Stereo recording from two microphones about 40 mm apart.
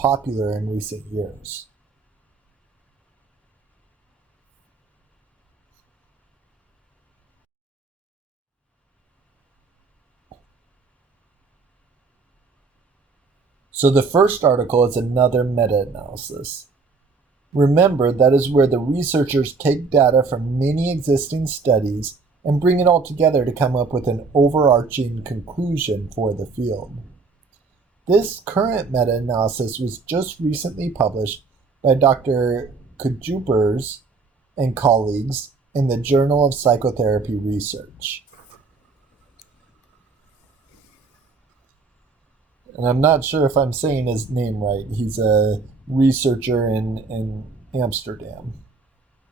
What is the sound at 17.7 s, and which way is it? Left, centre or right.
Speech, right.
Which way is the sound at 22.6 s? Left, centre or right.
Right.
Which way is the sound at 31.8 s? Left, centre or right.
Right.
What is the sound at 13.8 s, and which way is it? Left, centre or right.
Speech, right.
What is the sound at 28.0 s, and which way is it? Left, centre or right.
Speech, right.